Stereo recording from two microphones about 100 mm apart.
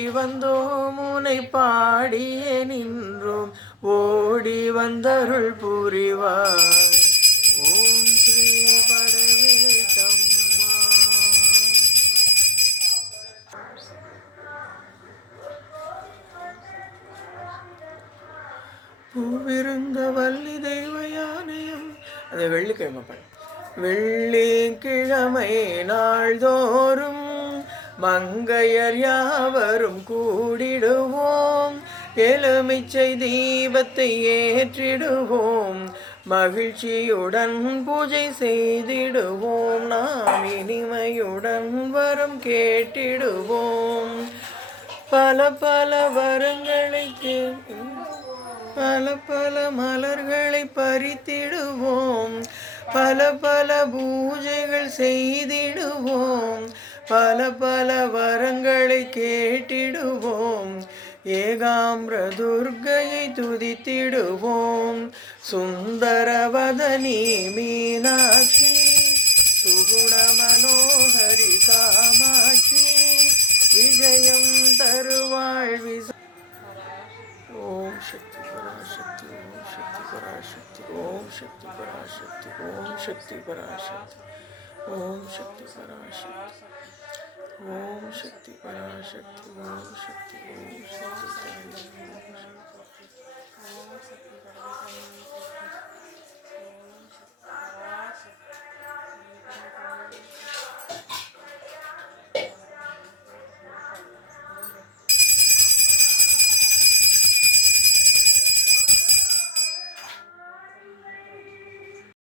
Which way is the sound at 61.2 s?
35° right (ahead or behind).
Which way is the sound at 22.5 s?
45° right (ahead or behind).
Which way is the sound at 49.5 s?
35° right (ahead or behind).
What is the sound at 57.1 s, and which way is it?
Mantra, 40° right (ahead or behind).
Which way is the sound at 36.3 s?
40° right (ahead or behind).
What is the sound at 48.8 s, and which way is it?
Mantra, 45° right (ahead or behind).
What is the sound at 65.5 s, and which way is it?
Mantra, 50° right (ahead or behind).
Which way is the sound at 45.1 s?
55° right (ahead or behind).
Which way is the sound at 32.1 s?
35° right (ahead or behind).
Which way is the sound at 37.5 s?
60° right (ahead or behind).